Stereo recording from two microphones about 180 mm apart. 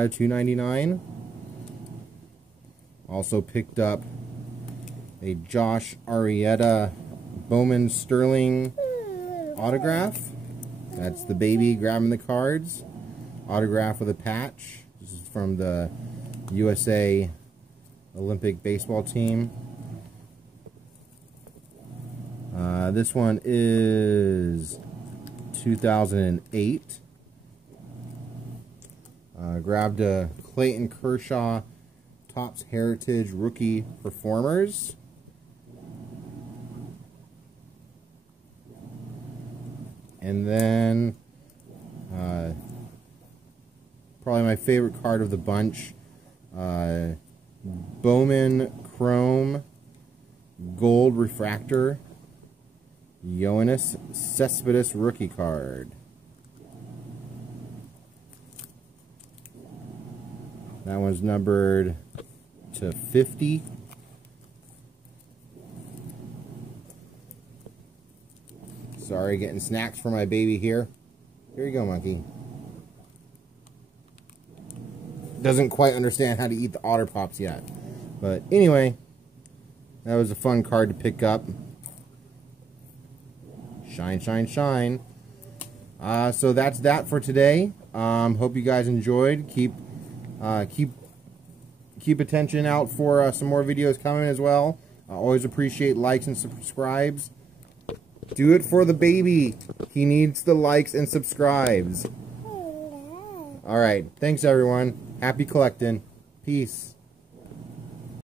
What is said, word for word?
two ninety-nine. Also picked up a Josh Arrieta Bowman Sterling autograph. That's the baby grabbing the cards. Autograph with a patch. This is from the U S A Olympic baseball team. Uh, this one is two thousand eight. Uh, grabbed a Clayton Kershaw Topps Heritage Rookie Performers. And then, uh, probably my favorite card of the bunch, uh, Bowman Chrome Gold Refractor Yoenis Cespedes rookie card. That one's numbered to fifty. Sorry, getting snacks for my baby here. Here you go, monkey. Doesn't quite understand how to eat the Otter Pops yet. But anyway, that was a fun card to pick up. Shine, shine, shine. Uh, so that's that for today. Um, hope you guys enjoyed. Keep, uh, keep, keep attention out for uh, some more videos coming as well. I always appreciate likes and subscribes. Do it for the baby. He needs the likes and subscribes. All right. Thanks, everyone. Happy collecting. Peace.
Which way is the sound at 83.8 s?
5° left (ahead or behind).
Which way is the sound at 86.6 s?
5° left (ahead or behind).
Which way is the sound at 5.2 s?
5° left (ahead or behind).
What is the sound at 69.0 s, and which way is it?
Speech, 15° left (ahead or behind).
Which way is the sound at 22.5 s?
10° left (ahead or behind).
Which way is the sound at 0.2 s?
5° left (ahead or behind).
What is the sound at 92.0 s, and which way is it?
Speech, 5° left (ahead or behind).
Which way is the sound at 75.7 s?
20° left (ahead or behind).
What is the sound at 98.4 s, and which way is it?
Speech, 10° left (ahead or behind).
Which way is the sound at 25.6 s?
5° left (ahead or behind).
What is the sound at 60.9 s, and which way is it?
A man's voice, 10° left (ahead or behind).